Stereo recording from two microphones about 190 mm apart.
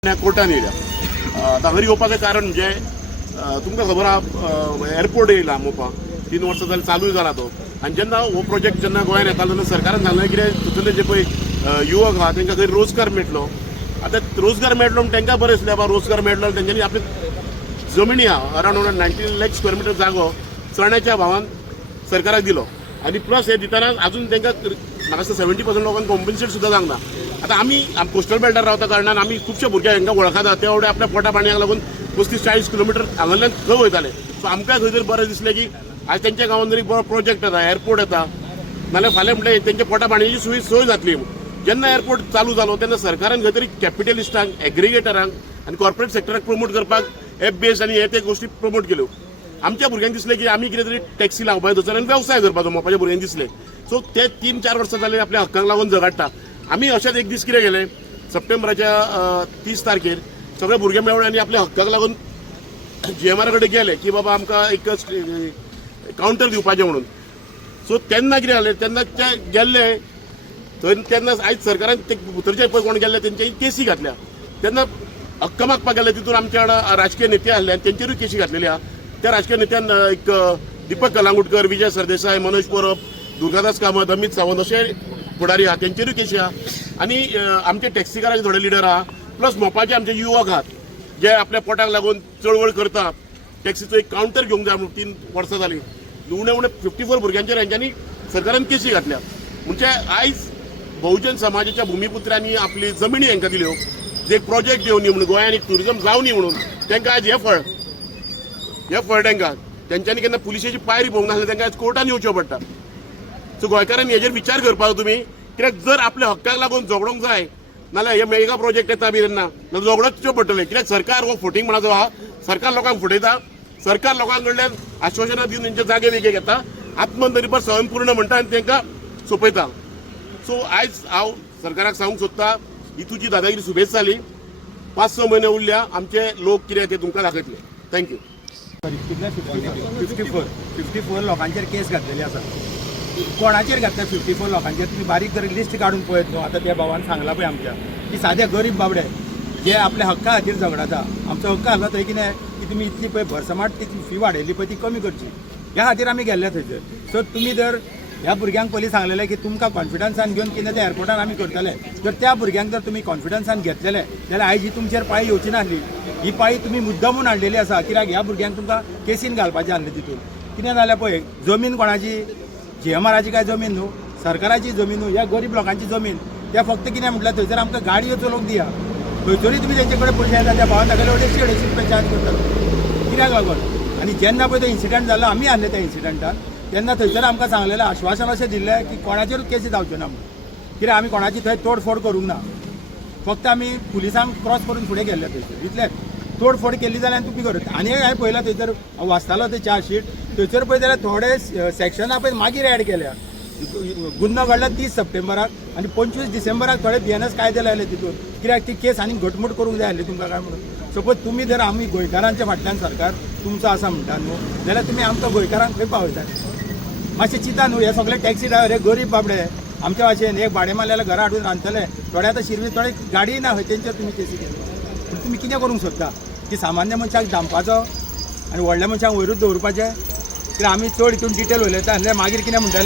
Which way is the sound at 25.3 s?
20° left (ahead or behind).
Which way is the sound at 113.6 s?
15° left (ahead or behind).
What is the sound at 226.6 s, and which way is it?
Speech, 20° left (ahead or behind).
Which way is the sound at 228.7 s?
15° left (ahead or behind).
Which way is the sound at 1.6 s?
15° left (ahead or behind).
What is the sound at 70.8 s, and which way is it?
A man's voice, 15° left (ahead or behind).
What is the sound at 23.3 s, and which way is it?
Speech, 90° left.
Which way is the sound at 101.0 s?
20° left (ahead or behind).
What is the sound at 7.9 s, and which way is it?
A man's voice, 10° left (ahead or behind).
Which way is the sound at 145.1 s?
15° left (ahead or behind).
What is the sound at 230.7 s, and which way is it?
Speech, 15° left (ahead or behind).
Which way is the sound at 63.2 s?
20° left (ahead or behind).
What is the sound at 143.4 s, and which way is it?
Speech, 15° left (ahead or behind).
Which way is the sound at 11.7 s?
15° left (ahead or behind).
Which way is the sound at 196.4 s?
20° left (ahead or behind).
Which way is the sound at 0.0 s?
20° left (ahead or behind).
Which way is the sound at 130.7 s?
10° left (ahead or behind).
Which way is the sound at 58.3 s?
15° left (ahead or behind).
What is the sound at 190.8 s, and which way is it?
Speech, 20° left (ahead or behind).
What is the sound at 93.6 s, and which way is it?
A man's voice, 10° left (ahead or behind).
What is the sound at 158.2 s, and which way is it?
A man's voice, 15° left (ahead or behind).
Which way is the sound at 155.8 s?
15° left (ahead or behind).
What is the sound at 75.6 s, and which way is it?
A man's voice, 20° left (ahead or behind).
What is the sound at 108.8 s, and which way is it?
A man's voice, 10° left (ahead or behind).